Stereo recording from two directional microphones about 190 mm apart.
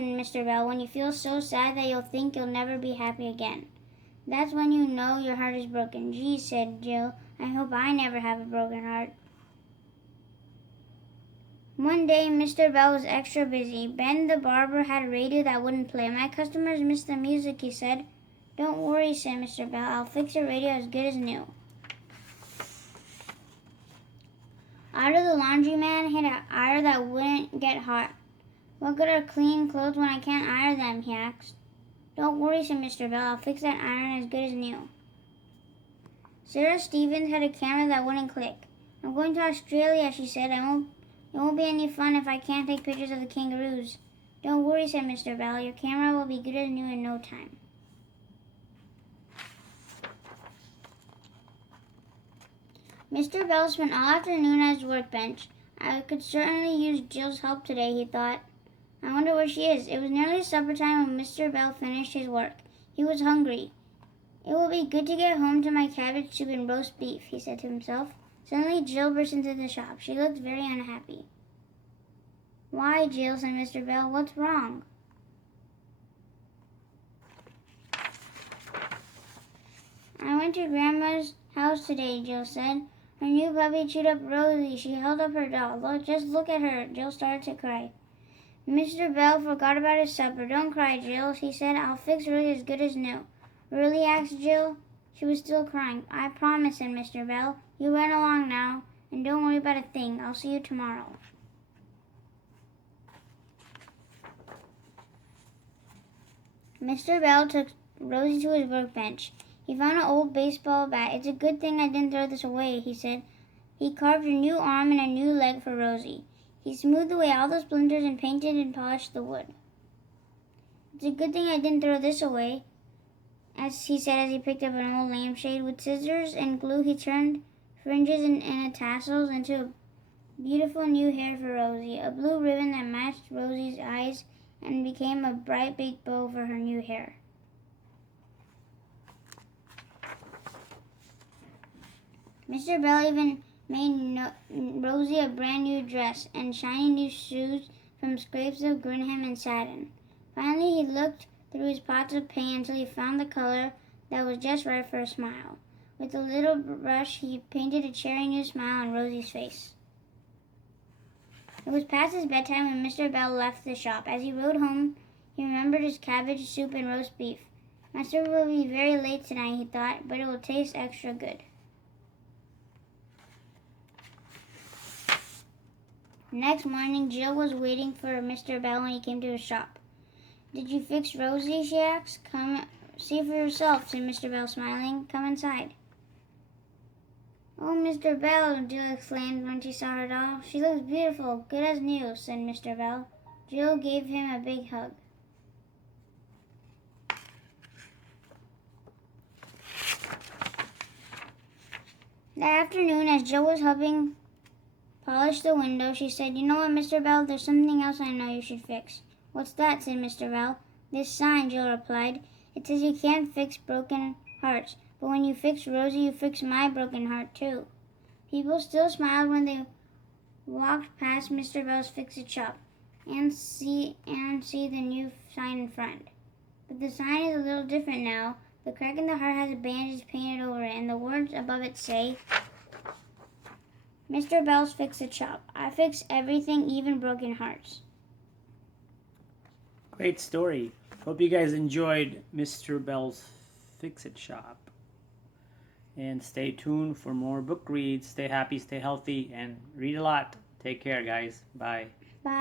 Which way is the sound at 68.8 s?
40° right (ahead or behind).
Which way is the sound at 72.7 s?
45° right (ahead or behind).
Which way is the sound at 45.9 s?
35° right (ahead or behind).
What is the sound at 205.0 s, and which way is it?
A child's voice, 35° right (ahead or behind).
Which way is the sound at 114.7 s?
35° right (ahead or behind).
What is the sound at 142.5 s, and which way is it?
A child's voice, 35° right (ahead or behind).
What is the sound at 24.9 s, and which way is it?
Speech, 35° right (ahead or behind).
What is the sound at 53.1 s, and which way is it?
Speech, 35° right (ahead or behind).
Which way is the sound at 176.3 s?
35° right (ahead or behind).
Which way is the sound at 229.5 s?
45° right (ahead or behind).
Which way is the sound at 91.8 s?
45° right (ahead or behind).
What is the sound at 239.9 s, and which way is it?
Speech, centre (ahead or behind).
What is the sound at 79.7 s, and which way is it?
A woman's voice, 35° right (ahead or behind).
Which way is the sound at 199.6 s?
10° right (ahead or behind).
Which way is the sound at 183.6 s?
35° right (ahead or behind).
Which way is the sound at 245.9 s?
Centre (ahead or behind).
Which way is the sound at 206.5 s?
30° right (ahead or behind).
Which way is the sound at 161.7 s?
35° right (ahead or behind).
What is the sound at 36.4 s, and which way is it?
A woman's voice, 45° right (ahead or behind).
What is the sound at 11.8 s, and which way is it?
A woman's voice, 40° right (ahead or behind).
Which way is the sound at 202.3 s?
40° right (ahead or behind).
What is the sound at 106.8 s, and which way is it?
Speech, 35° right (ahead or behind).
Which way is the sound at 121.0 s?
35° right (ahead or behind).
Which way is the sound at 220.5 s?
45° right (ahead or behind).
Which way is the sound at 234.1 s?
35° right (ahead or behind).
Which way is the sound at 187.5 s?
40° right (ahead or behind).